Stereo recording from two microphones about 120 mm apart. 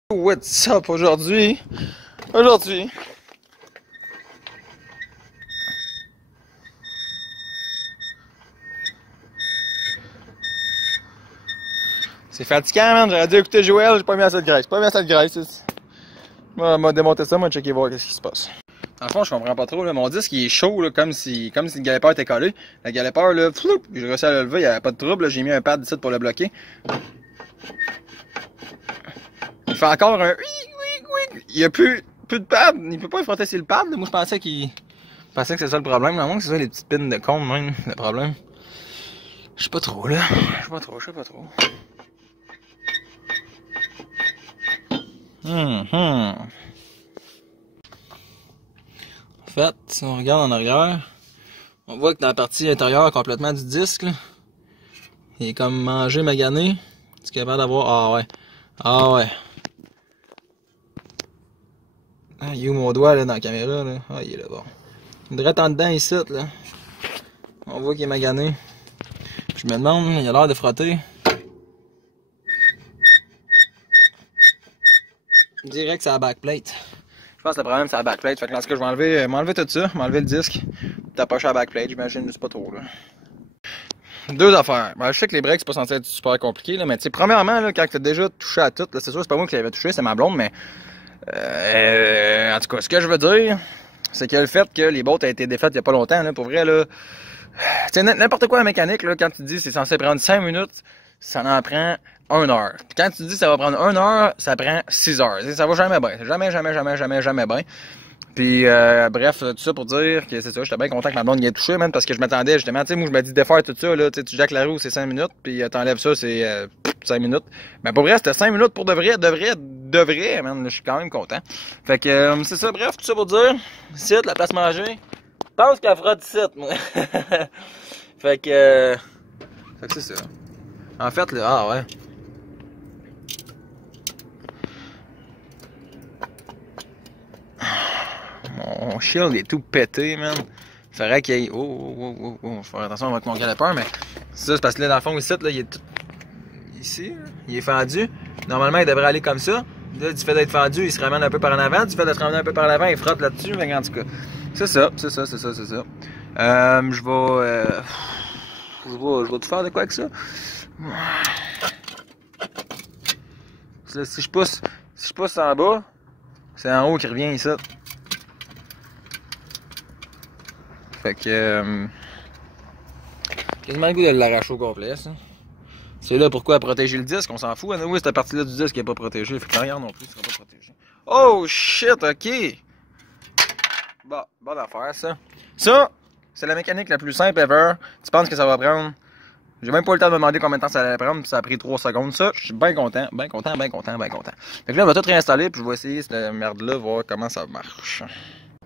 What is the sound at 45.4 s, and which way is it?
Speech, 60° right (ahead or behind).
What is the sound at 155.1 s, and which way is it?
Speech, 40° right (ahead or behind).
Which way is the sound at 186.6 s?
25° right (ahead or behind).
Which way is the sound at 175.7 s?
70° right (ahead or behind).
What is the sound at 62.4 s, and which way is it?
Speech, 25° right (ahead or behind).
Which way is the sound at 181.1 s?
5° left (ahead or behind).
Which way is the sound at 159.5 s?
30° right (ahead or behind).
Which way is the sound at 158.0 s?
20° right (ahead or behind).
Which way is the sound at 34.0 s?
40° right (ahead or behind).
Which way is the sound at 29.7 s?
10° right (ahead or behind).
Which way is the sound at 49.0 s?
65° right (ahead or behind).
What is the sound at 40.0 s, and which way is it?
Speech, 15° right (ahead or behind).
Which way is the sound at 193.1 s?
55° right (ahead or behind).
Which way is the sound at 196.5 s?
10° right (ahead or behind).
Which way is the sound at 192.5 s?
35° right (ahead or behind).